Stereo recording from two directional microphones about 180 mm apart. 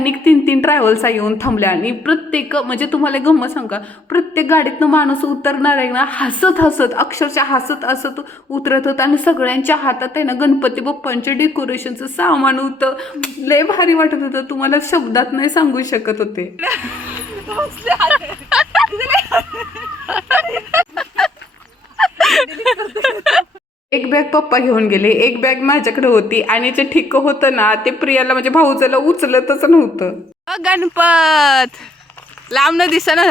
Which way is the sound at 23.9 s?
20° left (ahead or behind).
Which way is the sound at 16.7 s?
10° right (ahead or behind).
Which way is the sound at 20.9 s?
5° left (ahead or behind).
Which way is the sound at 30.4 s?
5° right (ahead or behind).